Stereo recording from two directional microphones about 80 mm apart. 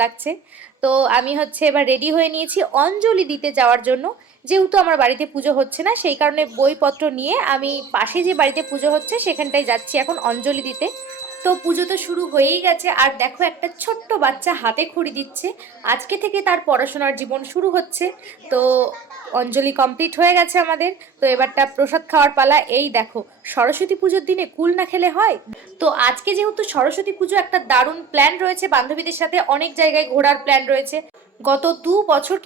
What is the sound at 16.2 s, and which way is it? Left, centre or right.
A woman's voice, right.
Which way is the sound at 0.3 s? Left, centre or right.
Right.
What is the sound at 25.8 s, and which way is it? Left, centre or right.
A woman's voice, centre.